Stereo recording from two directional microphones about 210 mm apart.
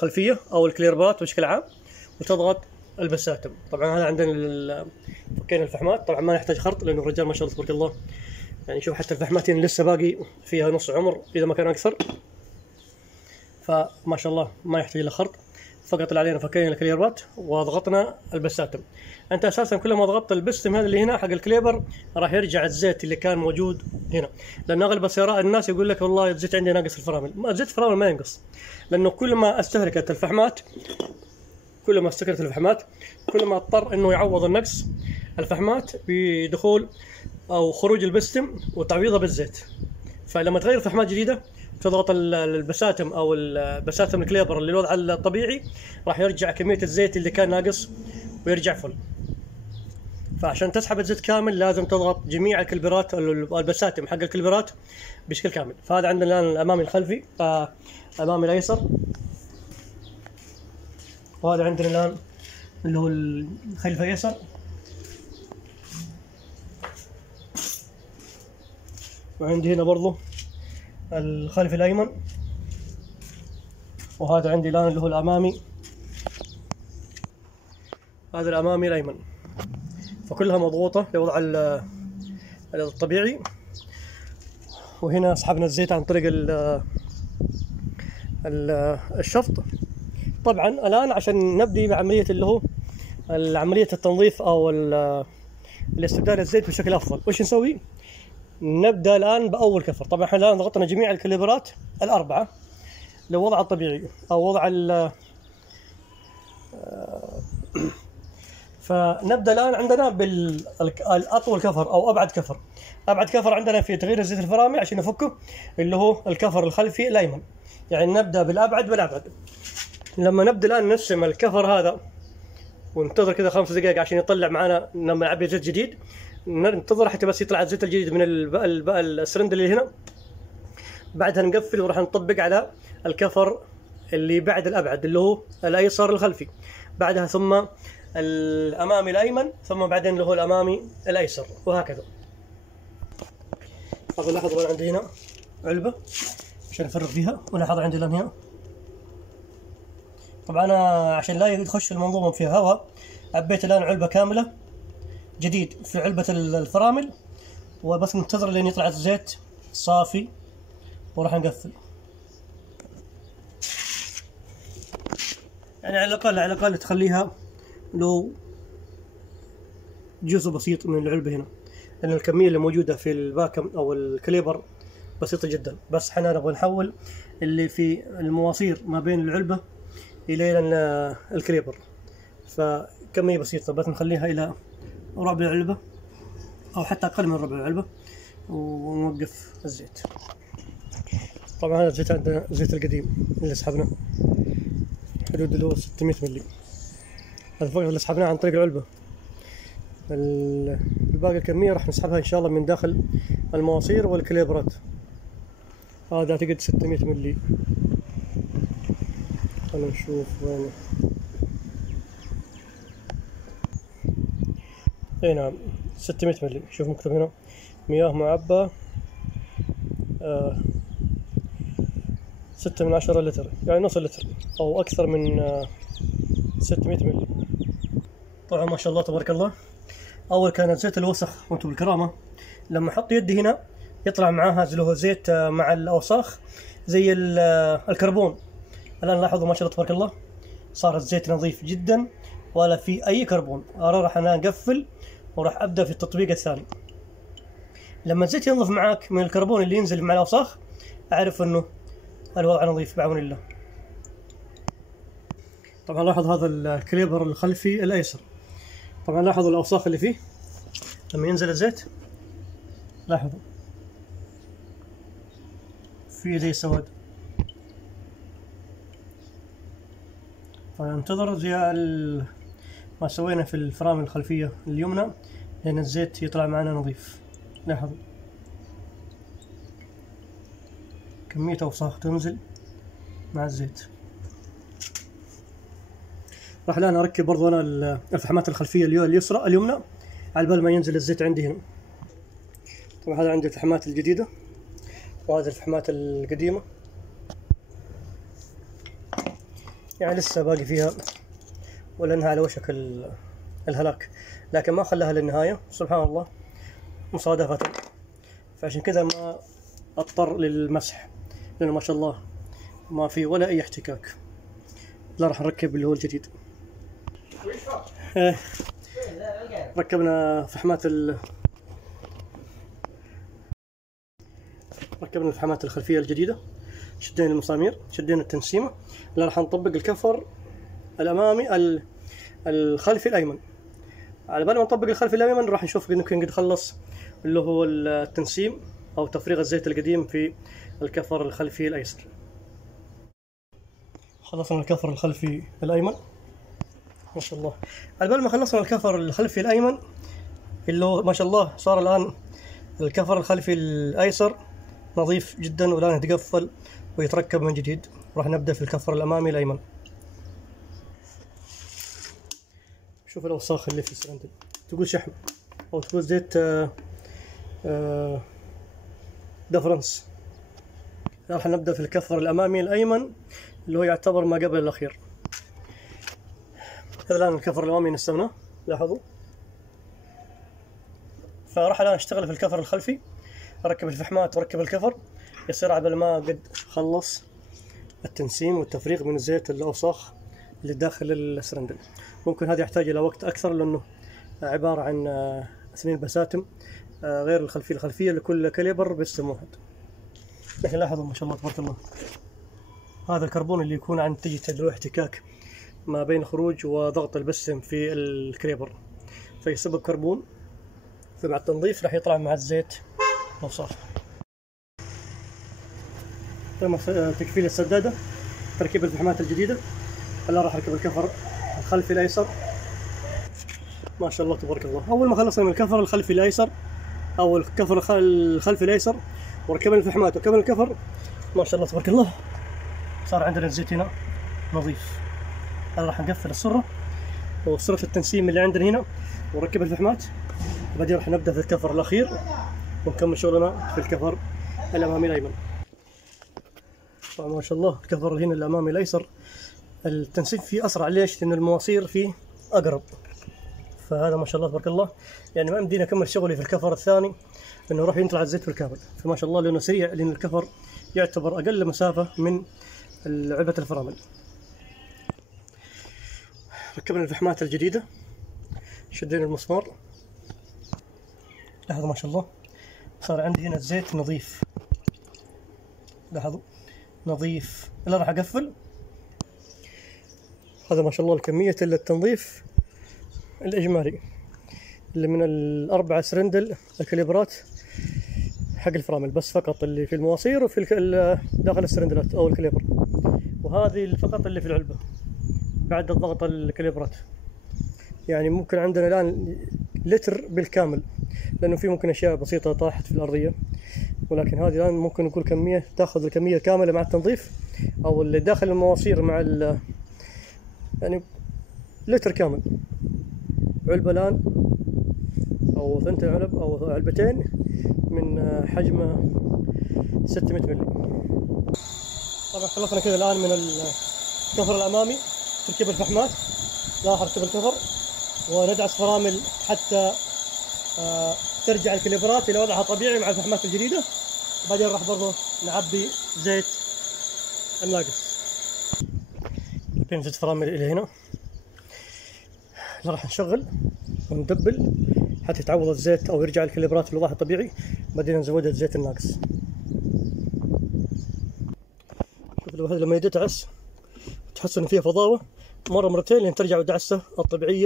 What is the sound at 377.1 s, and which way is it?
Speech, 10° right (ahead or behind).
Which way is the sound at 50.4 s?
5° right (ahead or behind).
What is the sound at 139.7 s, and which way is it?
A man's voice, 10° right (ahead or behind).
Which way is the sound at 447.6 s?
10° right (ahead or behind).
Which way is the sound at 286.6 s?
15° right (ahead or behind).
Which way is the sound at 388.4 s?
15° right (ahead or behind).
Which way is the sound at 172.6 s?
5° left (ahead or behind).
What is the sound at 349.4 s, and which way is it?
A man's voice, centre (ahead or behind).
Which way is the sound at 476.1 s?
5° right (ahead or behind).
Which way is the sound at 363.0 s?
15° right (ahead or behind).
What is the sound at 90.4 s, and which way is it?
Speech, 25° right (ahead or behind).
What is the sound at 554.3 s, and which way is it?
A man's voice, 15° right (ahead or behind).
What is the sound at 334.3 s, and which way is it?
Speech, 10° right (ahead or behind).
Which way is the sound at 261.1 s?
Centre (ahead or behind).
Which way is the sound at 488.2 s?
5° right (ahead or behind).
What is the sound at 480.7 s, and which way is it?
Speech, 10° right (ahead or behind).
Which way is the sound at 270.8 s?
5° left (ahead or behind).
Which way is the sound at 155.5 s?
30° right (ahead or behind).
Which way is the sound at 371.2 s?
5° right (ahead or behind).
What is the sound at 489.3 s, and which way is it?
Speech, 5° right (ahead or behind).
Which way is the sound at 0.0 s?
10° right (ahead or behind).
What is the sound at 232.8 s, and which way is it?
Speech, 10° right (ahead or behind).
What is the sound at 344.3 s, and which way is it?
Speech, 10° right (ahead or behind).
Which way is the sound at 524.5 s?
10° right (ahead or behind).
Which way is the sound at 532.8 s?
20° right (ahead or behind).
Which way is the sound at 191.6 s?
15° right (ahead or behind).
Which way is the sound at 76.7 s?
45° left (ahead or behind).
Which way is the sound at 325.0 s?
20° right (ahead or behind).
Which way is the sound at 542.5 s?
10° right (ahead or behind).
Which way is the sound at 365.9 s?
10° right (ahead or behind).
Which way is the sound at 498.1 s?
15° right (ahead or behind).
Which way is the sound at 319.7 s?
15° right (ahead or behind).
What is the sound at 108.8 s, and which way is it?
Speech, 20° right (ahead or behind).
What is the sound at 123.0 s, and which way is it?
Speech, 5° right (ahead or behind).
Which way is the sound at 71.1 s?
5° right (ahead or behind).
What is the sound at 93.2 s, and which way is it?
Speech, 15° right (ahead or behind).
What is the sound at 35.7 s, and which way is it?
Speech, 5° right (ahead or behind).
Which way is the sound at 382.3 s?
10° right (ahead or behind).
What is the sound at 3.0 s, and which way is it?
Speech, 5° right (ahead or behind).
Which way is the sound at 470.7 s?
45° left (ahead or behind).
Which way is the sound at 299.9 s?
15° right (ahead or behind).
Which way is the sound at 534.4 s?
15° right (ahead or behind).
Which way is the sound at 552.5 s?
20° right (ahead or behind).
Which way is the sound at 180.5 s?
10° right (ahead or behind).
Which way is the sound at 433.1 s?
10° right (ahead or behind).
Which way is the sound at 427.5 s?
20° right (ahead or behind).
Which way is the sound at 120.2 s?
15° right (ahead or behind).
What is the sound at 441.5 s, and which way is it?
Speech, 10° right (ahead or behind).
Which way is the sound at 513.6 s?
5° right (ahead or behind).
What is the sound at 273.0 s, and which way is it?
Speech, 5° left (ahead or behind).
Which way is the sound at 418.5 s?
5° right (ahead or behind).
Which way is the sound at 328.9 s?
25° right (ahead or behind).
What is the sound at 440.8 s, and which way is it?
Speech, 15° right (ahead or behind).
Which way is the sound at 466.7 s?
10° right (ahead or behind).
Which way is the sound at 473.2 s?
Centre (ahead or behind).